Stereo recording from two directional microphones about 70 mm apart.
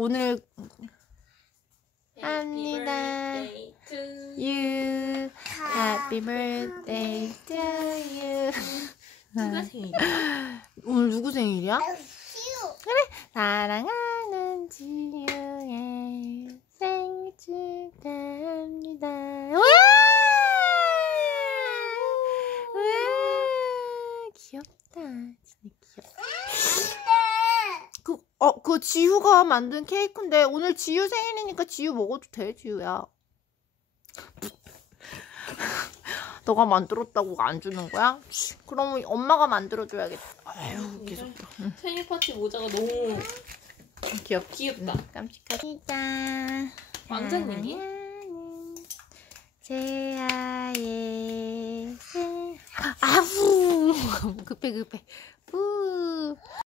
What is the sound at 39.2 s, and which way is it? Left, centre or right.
A woman's voice, left.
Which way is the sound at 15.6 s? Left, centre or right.
Left.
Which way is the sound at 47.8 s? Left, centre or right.
Left.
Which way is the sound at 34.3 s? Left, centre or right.
Centre.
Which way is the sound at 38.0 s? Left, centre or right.
Left.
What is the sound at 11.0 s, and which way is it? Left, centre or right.
A woman's voice, left.